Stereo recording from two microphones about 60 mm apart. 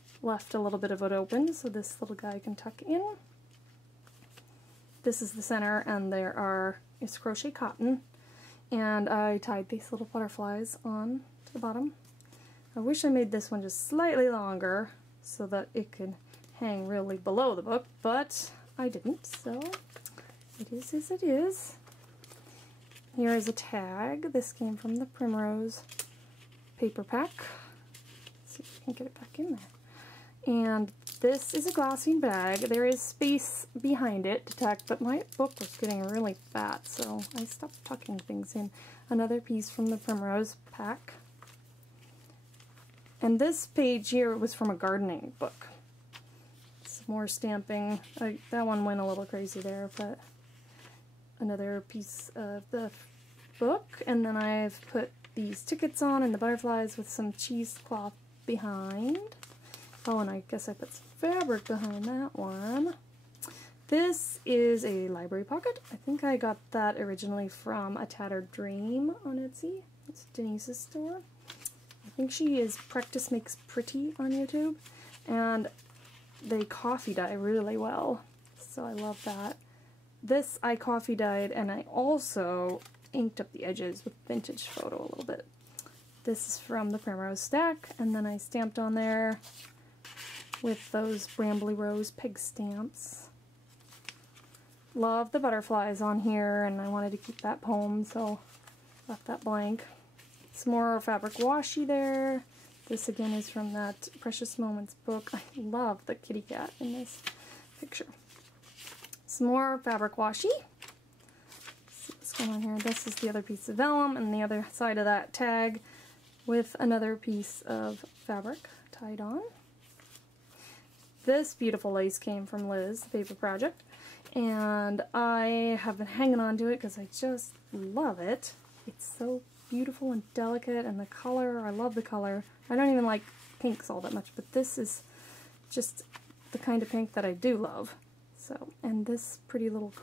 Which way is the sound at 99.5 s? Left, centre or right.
Left.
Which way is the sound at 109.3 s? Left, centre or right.
Left.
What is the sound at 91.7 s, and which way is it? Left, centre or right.
Speech, left.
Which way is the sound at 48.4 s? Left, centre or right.
Left.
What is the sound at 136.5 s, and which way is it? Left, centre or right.
Speech, left.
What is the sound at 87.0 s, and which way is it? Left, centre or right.
Speech, left.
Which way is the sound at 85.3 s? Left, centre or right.
Left.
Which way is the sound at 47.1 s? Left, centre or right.
Left.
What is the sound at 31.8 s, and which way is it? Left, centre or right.
Speech, left.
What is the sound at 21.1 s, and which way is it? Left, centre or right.
A woman's voice, left.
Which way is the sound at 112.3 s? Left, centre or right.
Centre.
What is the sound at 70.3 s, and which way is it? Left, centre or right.
Speech, left.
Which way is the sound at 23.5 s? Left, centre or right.
Left.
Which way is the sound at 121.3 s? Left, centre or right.
Left.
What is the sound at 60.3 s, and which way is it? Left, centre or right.
Speech, left.